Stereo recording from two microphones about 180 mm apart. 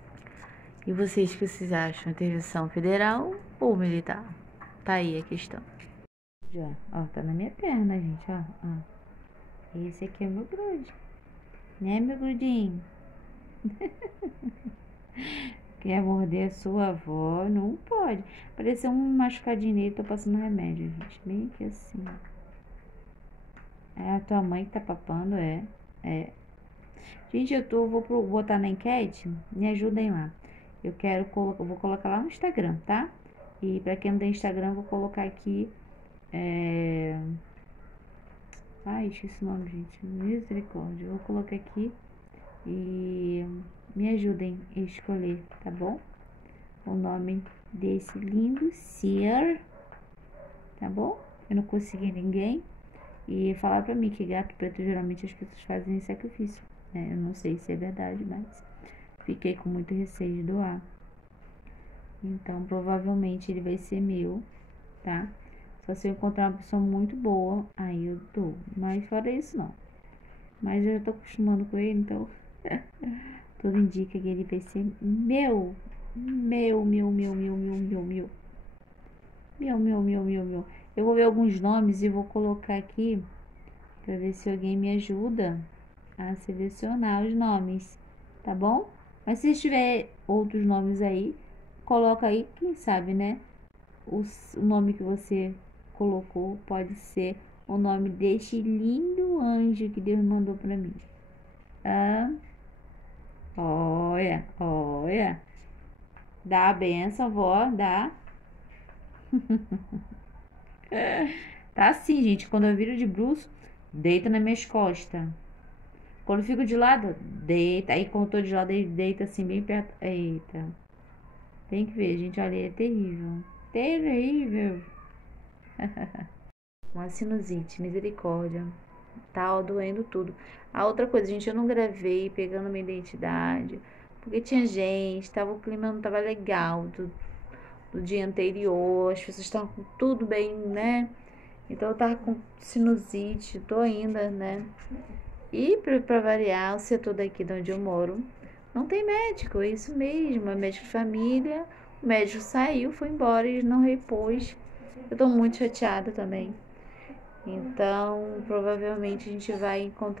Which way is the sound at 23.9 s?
40° left (ahead or behind).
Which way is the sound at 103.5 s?
40° left (ahead or behind).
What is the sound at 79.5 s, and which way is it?
Speech, 35° left (ahead or behind).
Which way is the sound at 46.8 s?
35° left (ahead or behind).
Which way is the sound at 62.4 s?
35° left (ahead or behind).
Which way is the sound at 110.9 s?
40° left (ahead or behind).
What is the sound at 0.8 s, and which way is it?
A woman's voice, 10° left (ahead or behind).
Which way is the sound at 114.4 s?
40° left (ahead or behind).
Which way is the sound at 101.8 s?
40° left (ahead or behind).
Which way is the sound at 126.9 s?
Centre (ahead or behind).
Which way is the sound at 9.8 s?
35° left (ahead or behind).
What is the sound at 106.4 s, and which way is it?
Speech, 40° left (ahead or behind).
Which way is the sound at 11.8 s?
35° left (ahead or behind).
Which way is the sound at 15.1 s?
30° left (ahead or behind).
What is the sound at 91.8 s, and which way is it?
Speech, 35° left (ahead or behind).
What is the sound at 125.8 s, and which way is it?
A woman's voice, 40° left (ahead or behind).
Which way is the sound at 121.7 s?
35° left (ahead or behind).